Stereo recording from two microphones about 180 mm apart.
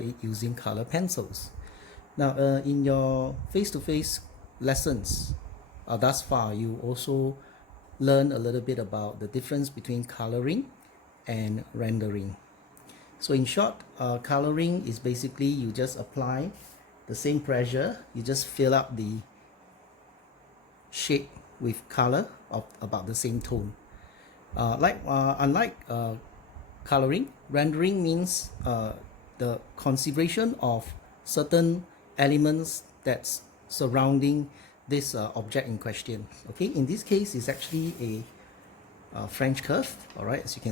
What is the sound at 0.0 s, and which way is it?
Speech, 70° left (ahead or behind).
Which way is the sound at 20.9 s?
65° left (ahead or behind).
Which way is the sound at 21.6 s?
65° left (ahead or behind).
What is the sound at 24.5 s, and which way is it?
Speech, 65° left (ahead or behind).